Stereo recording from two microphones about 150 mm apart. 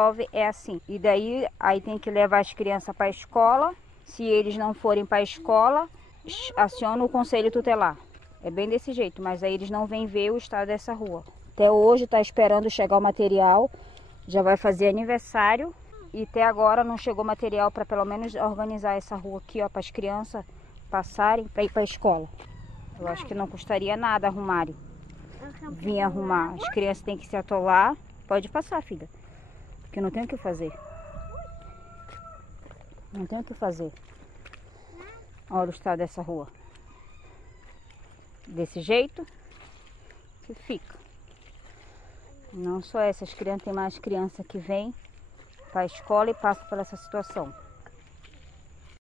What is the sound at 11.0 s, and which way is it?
Speech, 15° left (ahead or behind).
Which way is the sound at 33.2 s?
20° right (ahead or behind).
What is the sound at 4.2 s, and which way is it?
A woman's voice, centre (ahead or behind).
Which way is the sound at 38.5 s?
10° right (ahead or behind).